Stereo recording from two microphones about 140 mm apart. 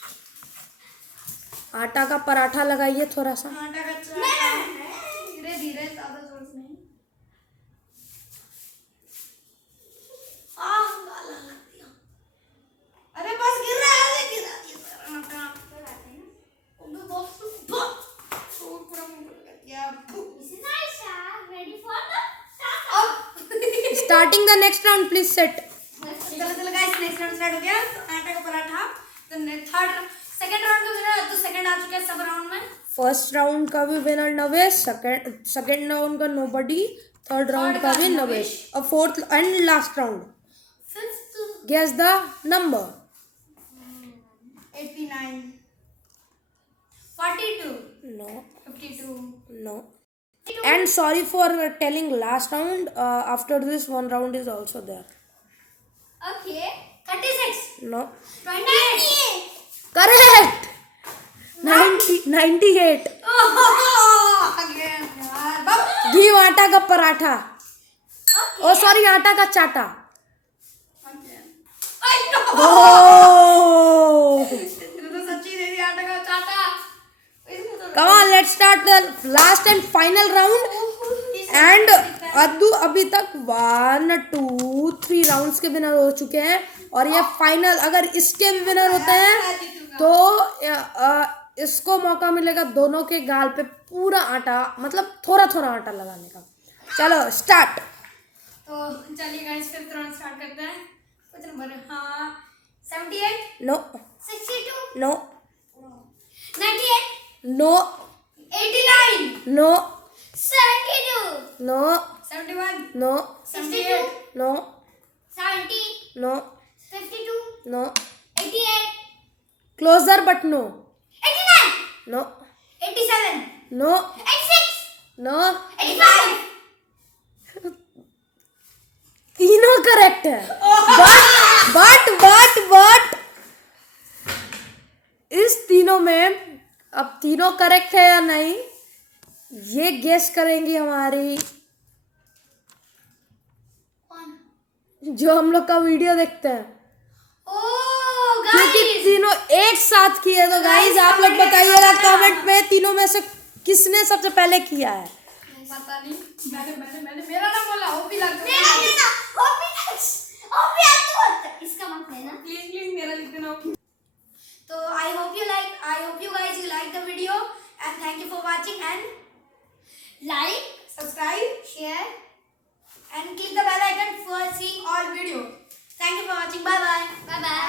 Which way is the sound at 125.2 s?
25° left (ahead or behind).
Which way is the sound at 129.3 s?
15° left (ahead or behind).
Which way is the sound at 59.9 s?
25° left (ahead or behind).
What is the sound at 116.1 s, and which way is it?
A child's voice, 15° left (ahead or behind).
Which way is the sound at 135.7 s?
15° left (ahead or behind).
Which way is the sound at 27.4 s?
Centre (ahead or behind).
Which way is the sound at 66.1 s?
25° left (ahead or behind).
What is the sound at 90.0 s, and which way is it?
Speech, 25° left (ahead or behind).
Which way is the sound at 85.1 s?
20° left (ahead or behind).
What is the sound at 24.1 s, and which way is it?
A woman's voice, 30° left (ahead or behind).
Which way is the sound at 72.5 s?
15° left (ahead or behind).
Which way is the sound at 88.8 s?
25° left (ahead or behind).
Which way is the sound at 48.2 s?
15° left (ahead or behind).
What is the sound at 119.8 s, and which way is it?
A woman's voice, 20° left (ahead or behind).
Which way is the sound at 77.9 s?
15° left (ahead or behind).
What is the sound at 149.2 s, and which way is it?
A woman's voice, 5° left (ahead or behind).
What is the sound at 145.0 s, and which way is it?
A woman's voice, 25° left (ahead or behind).